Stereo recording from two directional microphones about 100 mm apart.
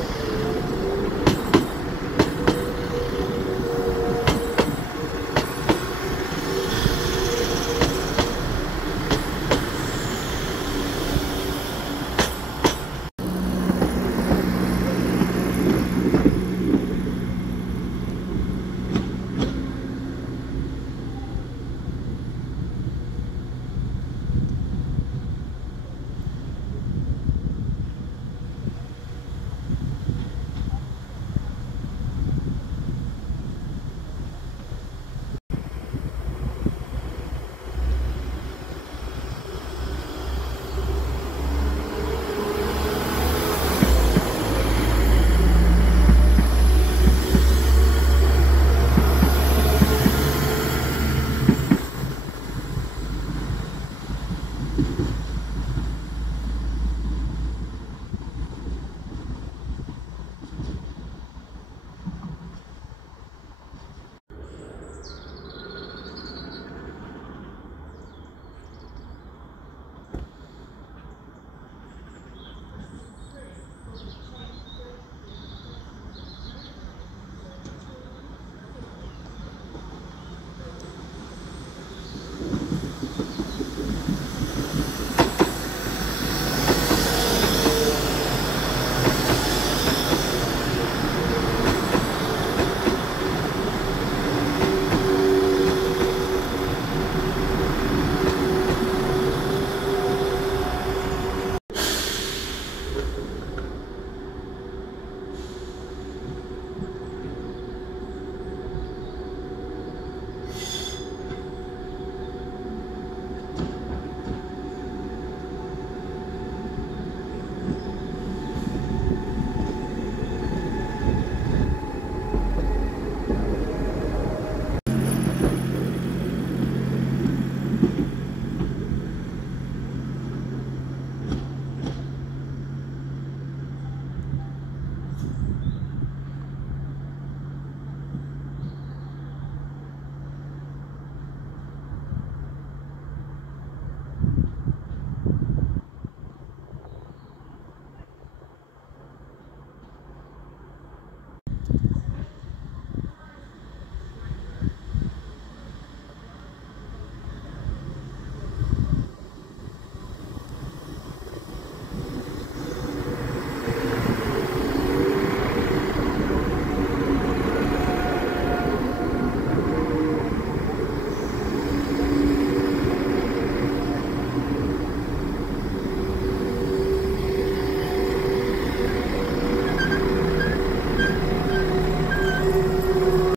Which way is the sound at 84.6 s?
35° left (ahead or behind).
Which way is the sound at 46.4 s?
10° right (ahead or behind).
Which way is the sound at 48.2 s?
15° left (ahead or behind).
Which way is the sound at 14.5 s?
5° left (ahead or behind).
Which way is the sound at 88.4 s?
10° left (ahead or behind).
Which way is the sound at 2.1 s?
5° right (ahead or behind).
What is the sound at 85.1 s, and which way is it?
Train, 25° left (ahead or behind).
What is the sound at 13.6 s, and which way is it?
Vehicle, 35° right (ahead or behind).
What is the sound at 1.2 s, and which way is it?
Vehicle, 5° right (ahead or behind).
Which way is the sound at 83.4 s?
35° left (ahead or behind).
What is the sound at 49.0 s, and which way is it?
Vehicle, 15° right (ahead or behind).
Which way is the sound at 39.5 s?
Centre (ahead or behind).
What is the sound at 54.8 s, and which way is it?
Vehicle, 35° left (ahead or behind).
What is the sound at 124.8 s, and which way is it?
Vehicle, 15° left (ahead or behind).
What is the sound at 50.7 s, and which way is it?
Vehicle, 15° left (ahead or behind).